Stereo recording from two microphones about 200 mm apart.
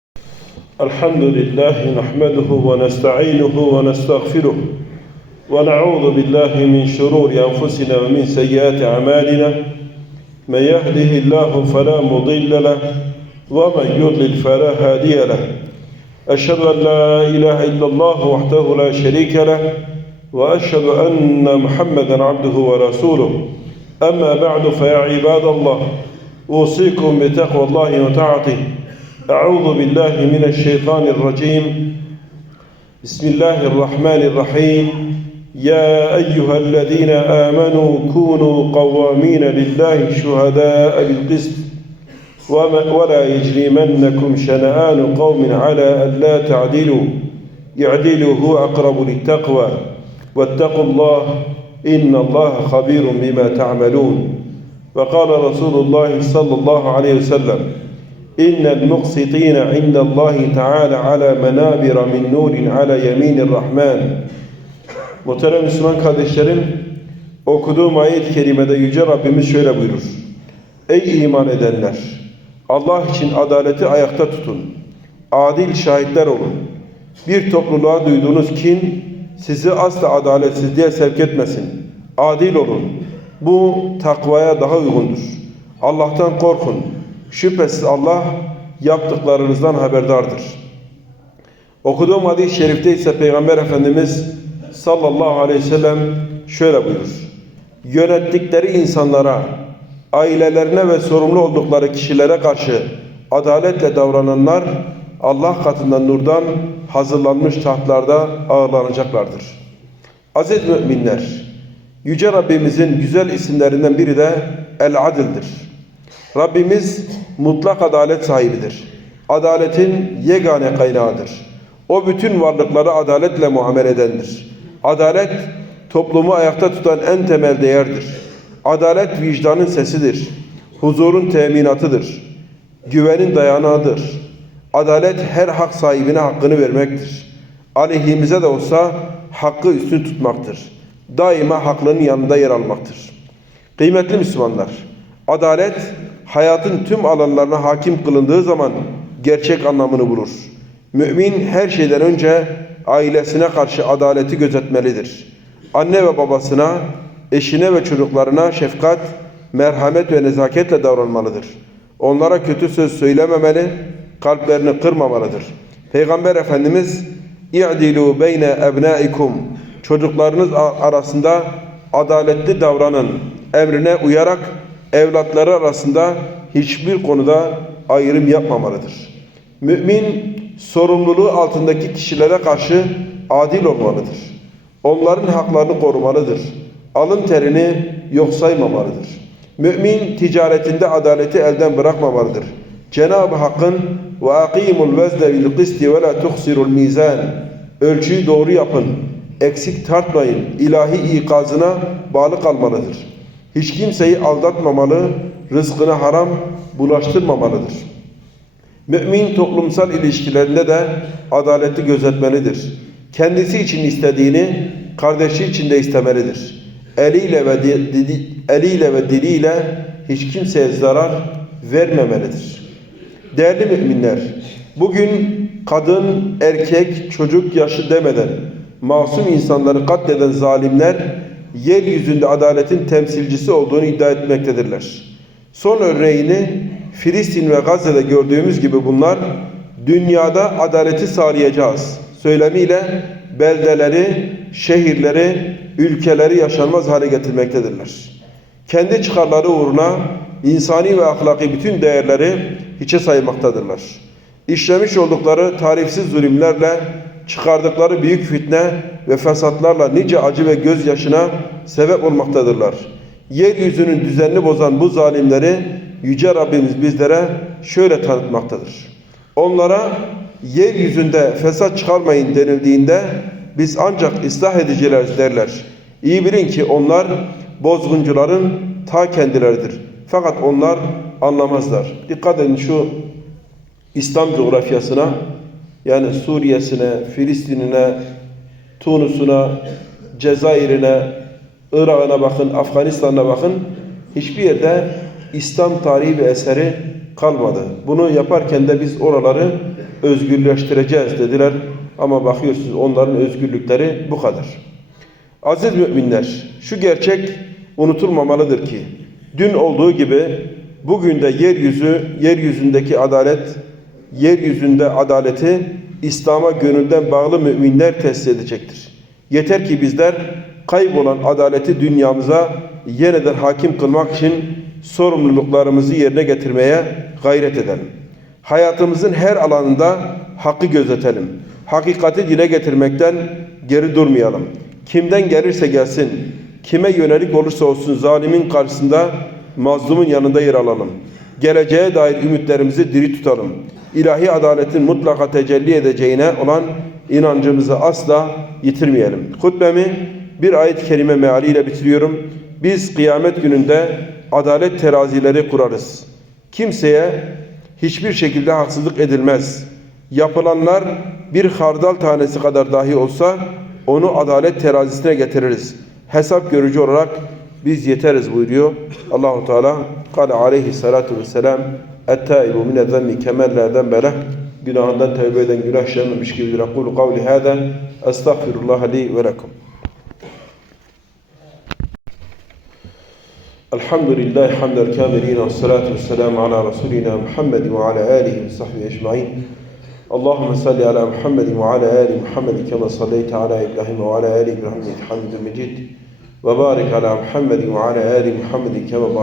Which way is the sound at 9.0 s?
20° left (ahead or behind).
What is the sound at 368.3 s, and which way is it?
A man's voice, 10° left (ahead or behind).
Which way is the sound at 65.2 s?
20° left (ahead or behind).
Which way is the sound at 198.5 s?
20° left (ahead or behind).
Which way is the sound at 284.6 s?
20° left (ahead or behind).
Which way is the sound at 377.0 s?
20° left (ahead or behind).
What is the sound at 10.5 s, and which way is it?
A man's voice, 20° left (ahead or behind).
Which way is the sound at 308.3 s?
20° left (ahead or behind).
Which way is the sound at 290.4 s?
20° left (ahead or behind).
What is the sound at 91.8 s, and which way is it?
A man's voice, 20° left (ahead or behind).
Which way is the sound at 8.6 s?
10° left (ahead or behind).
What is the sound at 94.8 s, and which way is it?
A man's voice, 15° left (ahead or behind).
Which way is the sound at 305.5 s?
20° left (ahead or behind).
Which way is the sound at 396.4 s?
20° left (ahead or behind).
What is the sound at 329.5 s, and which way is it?
A man's voice, 15° left (ahead or behind).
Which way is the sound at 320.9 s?
5° left (ahead or behind).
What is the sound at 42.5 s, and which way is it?
A man's voice, 20° left (ahead or behind).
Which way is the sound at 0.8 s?
20° left (ahead or behind).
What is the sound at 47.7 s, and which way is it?
A man's voice, 20° left (ahead or behind).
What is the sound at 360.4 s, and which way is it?
A man's voice, 15° left (ahead or behind).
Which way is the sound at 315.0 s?
15° left (ahead or behind).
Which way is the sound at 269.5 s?
15° left (ahead or behind).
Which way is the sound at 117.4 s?
15° left (ahead or behind).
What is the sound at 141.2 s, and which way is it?
A man's voice, 15° left (ahead or behind).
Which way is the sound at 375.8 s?
20° left (ahead or behind).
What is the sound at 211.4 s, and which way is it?
A man's voice, 15° left (ahead or behind).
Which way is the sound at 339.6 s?
15° left (ahead or behind).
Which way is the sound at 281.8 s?
20° left (ahead or behind).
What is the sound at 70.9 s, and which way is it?
A man's voice, 20° left (ahead or behind).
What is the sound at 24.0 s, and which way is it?
A man's voice, 20° left (ahead or behind).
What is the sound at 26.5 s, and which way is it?
A man's voice, 20° left (ahead or behind).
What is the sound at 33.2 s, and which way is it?
A man's voice, 20° left (ahead or behind).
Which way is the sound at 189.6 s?
20° left (ahead or behind).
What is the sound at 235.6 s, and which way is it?
A man's voice, 20° left (ahead or behind).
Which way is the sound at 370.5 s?
15° left (ahead or behind).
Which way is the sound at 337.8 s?
15° left (ahead or behind).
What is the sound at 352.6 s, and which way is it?
A man's voice, 15° left (ahead or behind).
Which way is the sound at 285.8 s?
20° left (ahead or behind).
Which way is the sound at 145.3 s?
15° left (ahead or behind).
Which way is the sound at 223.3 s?
15° left (ahead or behind).